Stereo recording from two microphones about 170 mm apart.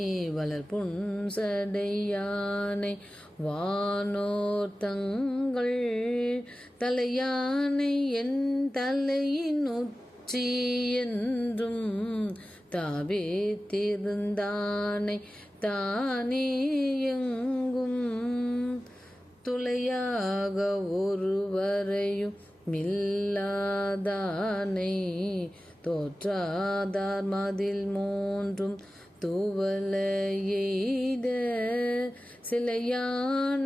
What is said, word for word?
வளர் புன்சடையானை வானோர் தங்கள் தலையானை என் தலையின் உச்சி என்றும் தாவே திருந்தானை தானே எங்கும் துளையாக ஒருவரையும் மில்லாதானை தோற்றாதார் மதில் மூன்றும் தூவல எய்த சிலையானை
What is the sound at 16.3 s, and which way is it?
Music, 60° right (ahead or behind).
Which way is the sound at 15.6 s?
5° left (ahead or behind).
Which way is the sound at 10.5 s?
Centre (ahead or behind).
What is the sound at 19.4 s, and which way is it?
Speech, centre (ahead or behind).